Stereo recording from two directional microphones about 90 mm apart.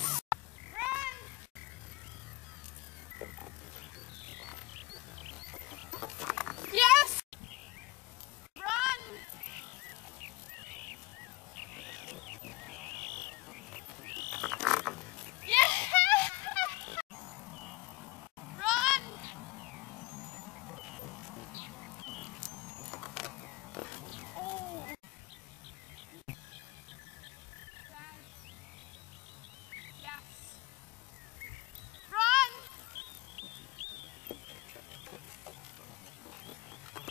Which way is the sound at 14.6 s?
Centre (ahead or behind).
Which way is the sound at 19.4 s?
Centre (ahead or behind).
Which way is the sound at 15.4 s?
15° left (ahead or behind).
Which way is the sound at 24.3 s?
20° left (ahead or behind).